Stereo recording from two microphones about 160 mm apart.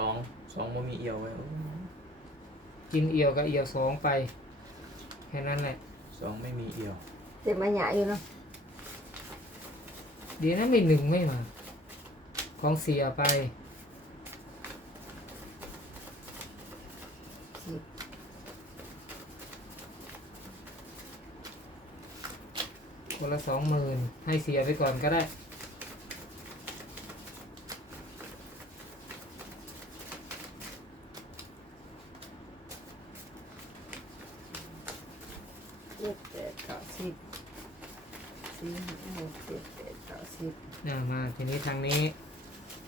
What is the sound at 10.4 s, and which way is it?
Speech, 60° left (ahead or behind).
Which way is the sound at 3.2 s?
65° left (ahead or behind).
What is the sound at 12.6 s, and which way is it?
Speech, 60° left (ahead or behind).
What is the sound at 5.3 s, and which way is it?
Speech, 65° left (ahead or behind).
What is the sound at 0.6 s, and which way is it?
Speech, 70° right (ahead or behind).